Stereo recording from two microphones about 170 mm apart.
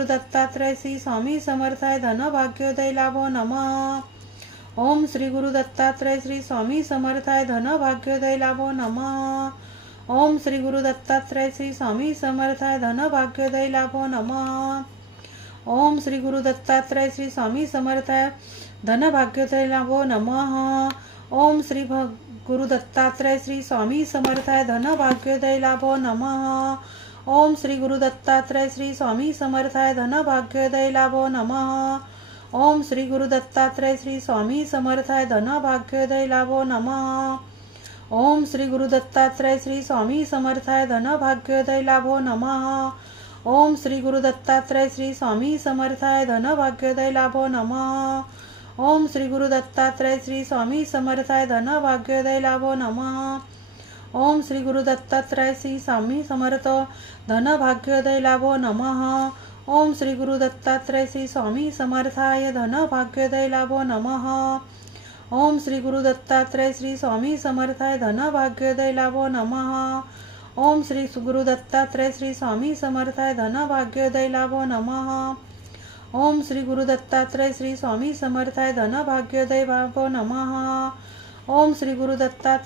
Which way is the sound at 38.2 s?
35° right (ahead or behind).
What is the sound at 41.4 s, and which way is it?
Speech, 35° right (ahead or behind).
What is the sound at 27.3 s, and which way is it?
Speech, 35° right (ahead or behind).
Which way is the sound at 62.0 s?
35° right (ahead or behind).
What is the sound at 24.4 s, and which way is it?
Speech, 35° right (ahead or behind).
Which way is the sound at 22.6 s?
35° right (ahead or behind).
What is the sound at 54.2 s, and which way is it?
Speech, 35° right (ahead or behind).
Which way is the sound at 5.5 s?
35° right (ahead or behind).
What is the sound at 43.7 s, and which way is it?
Speech, 35° right (ahead or behind).